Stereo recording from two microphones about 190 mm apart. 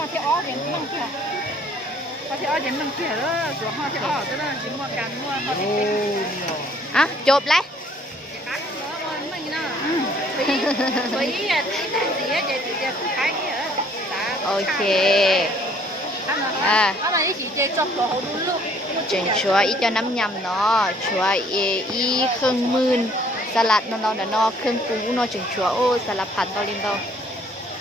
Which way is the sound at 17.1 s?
15° right (ahead or behind).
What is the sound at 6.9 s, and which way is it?
Speech, 5° left (ahead or behind).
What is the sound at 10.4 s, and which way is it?
Speech, centre (ahead or behind).